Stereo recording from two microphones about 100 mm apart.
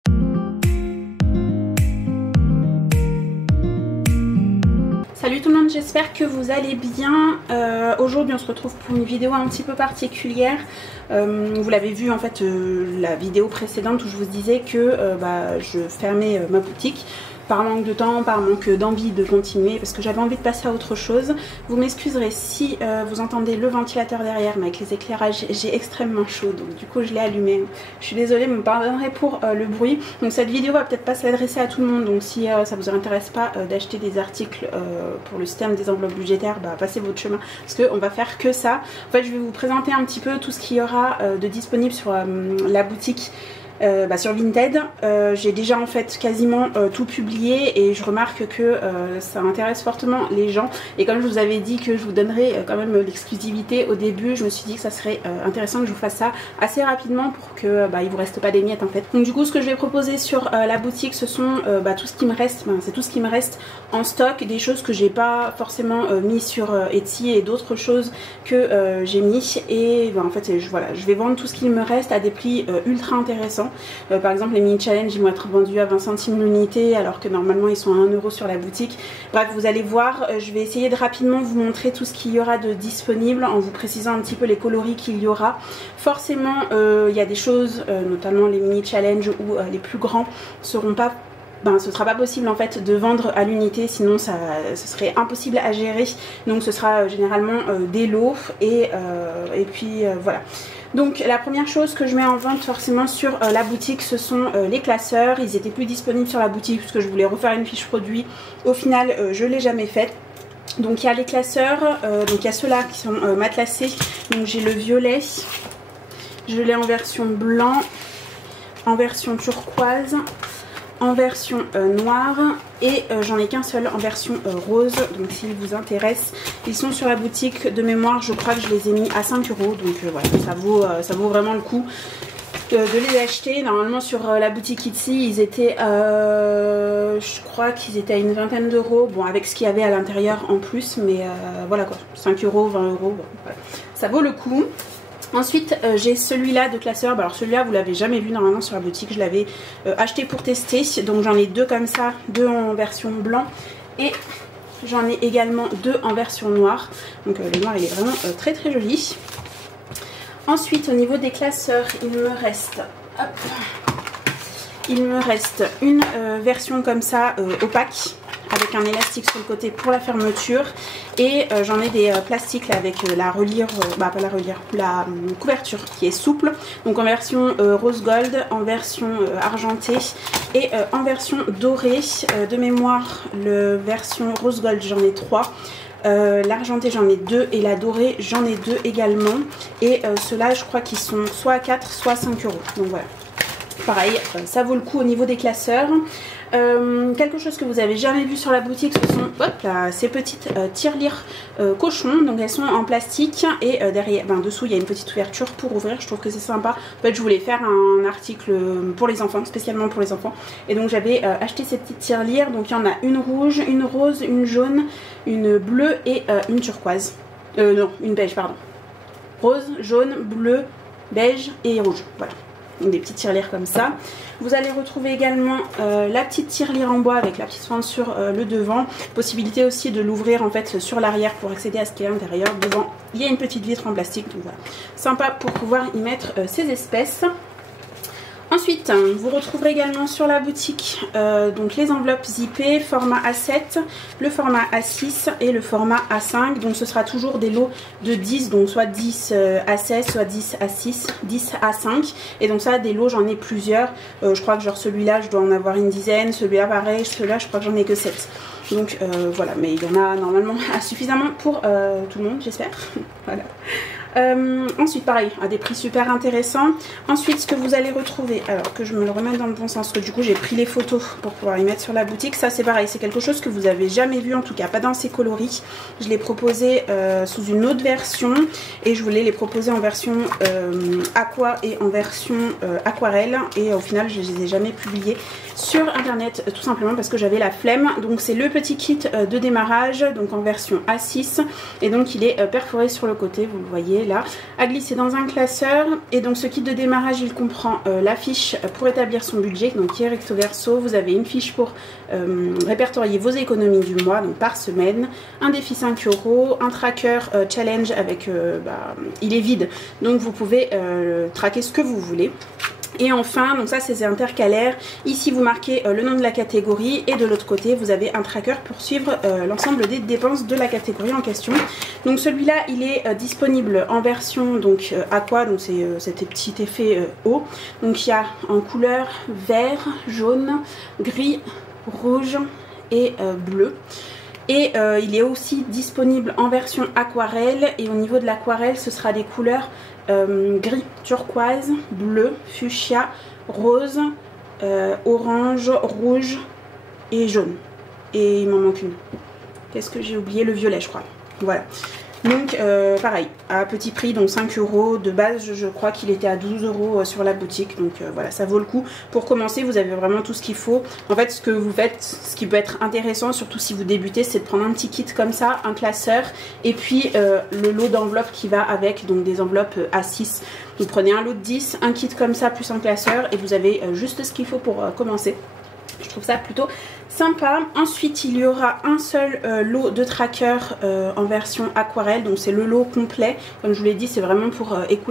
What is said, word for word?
Salut tout le monde, j'espère que vous allez bien. Euh, Aujourd'hui on se retrouve pour une vidéo un petit peu particulière. Euh, vous l'avez vu en fait euh, la vidéo précédente où je vous disais que euh, bah, je fermais euh, ma boutique par manque de temps, par manque d'envie de continuer, parce que j'avais envie de passer à autre chose. Vous m'excuserez si euh, vous entendez le ventilateur derrière, mais avec les éclairages j'ai extrêmement chaud, donc du coup je l'ai allumé. Je suis désolée, vous me pardonnerez pour euh, le bruit. Donc cette vidéo va peut-être pas s'adresser à tout le monde, donc si euh, ça vous intéresse pas euh, d'acheter des articles euh, pour le système des enveloppes budgétaires, bah passez votre chemin, parce qu'on va faire que ça. En fait je vais vous présenter un petit peu tout ce qu'il y aura euh, de disponible sur euh, la boutique. Euh, bah sur Vinted, euh, j'ai déjà en fait quasiment euh, tout publié et je remarque que euh, ça intéresse fortement les gens, et comme je vous avais dit que je vous donnerais euh, quand même l'exclusivité au début, je me suis dit que ça serait euh, intéressant que je vous fasse ça assez rapidement pour que euh, bah, il vous reste pas des miettes en fait. Donc du coup ce que je vais proposer sur euh, la boutique, ce sont euh, bah, tout ce qui me reste, bah, c'est tout ce qui me reste en stock, des choses que j'ai pas forcément euh, mis sur euh, Etsy et d'autres choses que euh, j'ai mis, et bah, en fait je, voilà, je vais vendre tout ce qui me reste à des prix euh, ultra intéressants. Euh, par exemple les mini challenge ils vont être vendus à vingt centimes l'unité alors que normalement ils sont à un euro sur la boutique. Bref, vous allez voir, euh, je vais essayer de rapidement vous montrer tout ce qu'il y aura de disponible en vous précisant un petit peu les coloris qu'il y aura. Forcément euh, il y a des choses, euh, notamment les mini challenge où euh, les plus grands seront pas Ben, ce sera pas possible en fait de vendre à l'unité, sinon ça ce serait impossible à gérer, donc ce sera euh, généralement euh, des lots et, euh, et puis euh, voilà. Donc la première chose que je mets en vente forcément sur euh, la boutique, ce sont euh, les classeurs. Ils étaient plus disponibles sur la boutique parce que je voulais refaire une fiche produit, au final euh, je l'ai jamais faite. Donc il y a les classeurs, euh, donc il y a ceux-là qui sont euh, matelassés, donc j'ai le violet, je l'ai en version blanc, en version turquoise, en version euh, noire, et euh, j'en ai qu'un seul en version euh, rose. Donc s'ils vous intéressent, ils sont sur la boutique. De mémoire je crois que je les ai mis à cinq euros, donc euh, voilà, ça vaut, euh, ça vaut vraiment le coup euh, de les acheter. Normalement sur euh, la boutique Etsy ils étaient euh, je crois qu'ils étaient à une vingtaine d'euros, bon avec ce qu'il y avait à l'intérieur en plus, mais euh, voilà quoi, cinq euros, vingt euros, bon, voilà. Ça vaut le coup. Ensuite euh, j'ai celui-là de classeur. Alors celui-là vous l'avez jamais vu normalement sur la boutique, je l'avais euh, acheté pour tester, donc j'en ai deux comme ça, deux en version blanc et j'en ai également deux en version noire. Donc euh, le noir il est vraiment euh, très très joli. Ensuite au niveau des classeurs il me reste hop, il me reste une euh, version comme ça euh, opaque, avec un élastique sur le côté pour la fermeture, et euh, j'en ai des euh, plastiques là, avec euh, la reliure, euh, bah pas la reliure, la euh, couverture qui est souple, donc en version euh, rose gold, en version euh, argentée et euh, en version dorée. Euh, de mémoire le version rose gold j'en ai trois, euh, l'argenté j'en ai deux et la dorée j'en ai deux également, et euh, ceux-là je crois qu'ils sont soit à quatre soit à cinq euros, donc voilà. Pareil, ça vaut le coup au niveau des classeurs. Euh, quelque chose que vous avez jamais vu sur la boutique, ce sont hop là, ces petites euh, tirelires euh, cochons. Donc elles sont en plastique et euh, derrière, ben, dessous il y a une petite ouverture pour ouvrir. Je trouve que c'est sympa. En fait je voulais faire un article pour les enfants, spécialement pour les enfants. Et donc j'avais euh, acheté ces petites tirelires. Donc il y en a une rouge, une rose, une jaune, une bleue et euh, une turquoise. Euh, non, une beige pardon. Rose, jaune, bleu, beige et rouge. Voilà. Donc des petites tirelires comme ça. Vous allez retrouver également euh, la petite tirelire en bois avec la petite fente sur euh, le devant. Possibilité aussi de l'ouvrir en fait sur l'arrière pour accéder à ce qu'il y a à l'intérieur. Devant il y a une petite vitre en plastique, donc voilà. Sympa pour pouvoir y mettre euh, ces espèces. Ensuite, vous retrouverez également sur la boutique euh, donc les enveloppes zippées, format A sept, le format A six et le format A cinq. Donc ce sera toujours des lots de dix, donc soit dix A seize, soit dix A six, dix A cinq. Et donc ça, des lots, j'en ai plusieurs. Euh, je crois que genre celui-là, je dois en avoir une dizaine. Celui-là, pareil. Celui-là, je crois que j'en ai que sept. Donc euh, voilà, mais il y en a normalement suffisamment pour euh, tout le monde, j'espère. Voilà. Euh, ensuite pareil, à des prix super intéressants. Ensuite ce que vous allez retrouver, alors que je me le remette dans le bon sens, parce que du coup j'ai pris les photos pour pouvoir les mettre sur la boutique. Ça c'est pareil, c'est quelque chose que vous avez jamais vu, en tout cas pas dans ces coloris. Je l'ai proposé euh, sous une autre version et je voulais les proposer en version euh, aqua et en version euh, aquarelle, et au final je les ai jamais publiés sur internet, tout simplement parce que j'avais la flemme. Donc c'est le petit kit euh, de démarrage, donc en version A six, et donc il est euh, perforé sur le côté, vous le voyez là, à glisser dans un classeur. Et donc ce kit de démarrage il comprend euh, la fiche pour établir son budget, donc qui est recto verso. Vous avez une fiche pour euh, répertorier vos économies du mois, donc par semaine, un défi cinq euros, un tracker euh, challenge avec euh, bah, il est vide, donc vous pouvez euh, traquer ce que vous voulez. Et enfin, donc ça c'est intercalaire, ici vous marquez euh, le nom de la catégorie et de l'autre côté vous avez un tracker pour suivre euh, l'ensemble des dépenses de la catégorie en question. Donc celui-là il est euh, disponible en version donc euh, aqua, donc c'est euh, cet petit effet euh, eau. Donc il y a en couleur vert, jaune, gris, rouge et euh, bleu. Et euh, il est aussi disponible en version aquarelle, et au niveau de l'aquarelle ce sera des couleurs euh, gris, turquoise, bleu, fuchsia, rose, euh, orange, rouge et jaune. Et il m'en manque une. Qu'est-ce que j'ai oublié? Le violet je crois. Voilà. Donc euh, pareil, à petit prix, donc cinq euros. De base je, je crois qu'il était à douze euros sur la boutique. Donc euh, voilà, ça vaut le coup. Pour commencer vous avez vraiment tout ce qu'il faut. En fait ce que vous faites, ce qui peut être intéressant, surtout si vous débutez, c'est de prendre un petit kit comme ça, un classeur, et puis euh, le lot d'enveloppes qui va avec, donc des enveloppes A six. Vous prenez un lot de dix, un kit comme ça plus un classeur, et vous avez euh, juste ce qu'il faut pour euh, commencer. Je trouve ça plutôt sympa. Ensuite il y aura un seul euh, lot de tracker euh, en version aquarelle, donc c'est le lot complet. Comme je vous l'ai dit, c'est vraiment pour euh, écouler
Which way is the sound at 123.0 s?
10° left (ahead or behind).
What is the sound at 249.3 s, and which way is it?
Speech, centre (ahead or behind).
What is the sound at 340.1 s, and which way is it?
Speech, 5° left (ahead or behind).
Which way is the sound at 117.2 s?
30° left (ahead or behind).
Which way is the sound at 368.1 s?
5° right (ahead or behind).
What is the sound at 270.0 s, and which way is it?
Speech, centre (ahead or behind).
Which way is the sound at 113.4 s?
Centre (ahead or behind).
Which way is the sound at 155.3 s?
10° left (ahead or behind).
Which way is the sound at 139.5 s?
Centre (ahead or behind).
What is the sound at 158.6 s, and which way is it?
Speech, centre (ahead or behind).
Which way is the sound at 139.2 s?
15° left (ahead or behind).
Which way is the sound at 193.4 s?
25° right (ahead or behind).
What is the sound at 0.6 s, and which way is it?
Music, centre (ahead or behind).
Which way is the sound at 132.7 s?
20° right (ahead or behind).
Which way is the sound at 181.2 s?
Centre (ahead or behind).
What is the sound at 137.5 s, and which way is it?
Speech, 30° left (ahead or behind).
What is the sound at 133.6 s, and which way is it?
Speech, 5° right (ahead or behind).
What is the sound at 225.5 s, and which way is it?
Speech, 5° left (ahead or behind).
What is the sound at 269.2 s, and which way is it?
Speech, 10° right (ahead or behind).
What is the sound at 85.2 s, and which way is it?
A woman's voice, 5° left (ahead or behind).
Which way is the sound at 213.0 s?
15° left (ahead or behind).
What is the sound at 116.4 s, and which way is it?
Speech, 10° left (ahead or behind).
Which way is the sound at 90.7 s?
5° left (ahead or behind).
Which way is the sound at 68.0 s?
10° left (ahead or behind).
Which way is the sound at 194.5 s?
10° right (ahead or behind).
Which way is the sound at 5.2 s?
5° left (ahead or behind).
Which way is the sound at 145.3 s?
35° left (ahead or behind).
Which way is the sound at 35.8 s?
Centre (ahead or behind).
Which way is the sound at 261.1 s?
5° left (ahead or behind).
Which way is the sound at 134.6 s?
10° left (ahead or behind).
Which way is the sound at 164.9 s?
Centre (ahead or behind).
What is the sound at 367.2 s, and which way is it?
Speech, 20° right (ahead or behind).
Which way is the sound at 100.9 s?
10° left (ahead or behind).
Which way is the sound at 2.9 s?
Centre (ahead or behind).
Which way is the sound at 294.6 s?
Centre (ahead or behind).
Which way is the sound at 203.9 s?
Centre (ahead or behind).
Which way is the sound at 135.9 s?
Centre (ahead or behind).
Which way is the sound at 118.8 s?
10° left (ahead or behind).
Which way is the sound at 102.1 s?
25° left (ahead or behind).